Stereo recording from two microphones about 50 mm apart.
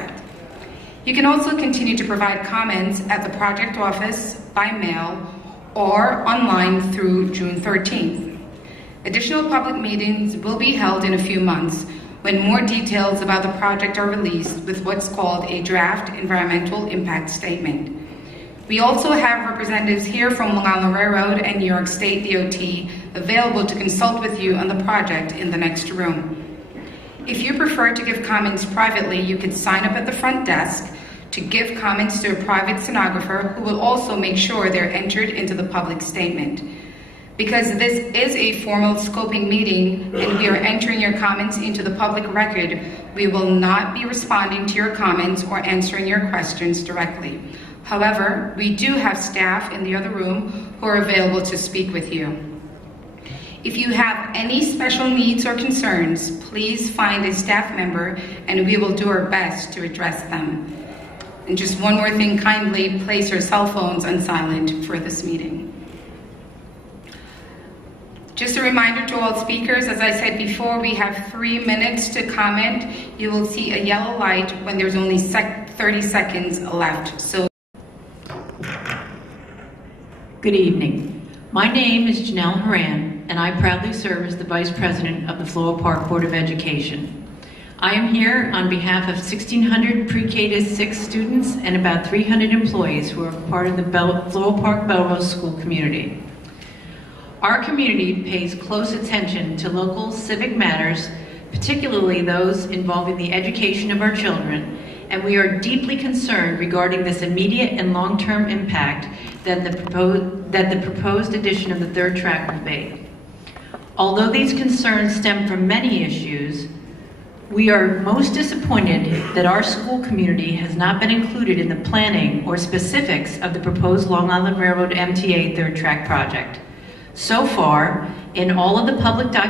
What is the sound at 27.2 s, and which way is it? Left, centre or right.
A woman's voice, left.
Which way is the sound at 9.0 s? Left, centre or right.
Left.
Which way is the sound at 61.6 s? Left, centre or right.
Left.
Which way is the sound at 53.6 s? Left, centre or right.
Left.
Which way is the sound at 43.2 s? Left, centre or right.
Left.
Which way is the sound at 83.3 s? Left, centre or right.
Centre.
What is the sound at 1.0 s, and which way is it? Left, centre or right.
A woman's voice, left.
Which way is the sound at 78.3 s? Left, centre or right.
Centre.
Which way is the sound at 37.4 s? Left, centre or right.
Left.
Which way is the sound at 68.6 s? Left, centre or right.
Left.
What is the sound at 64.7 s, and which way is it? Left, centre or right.
A woman's voice, left.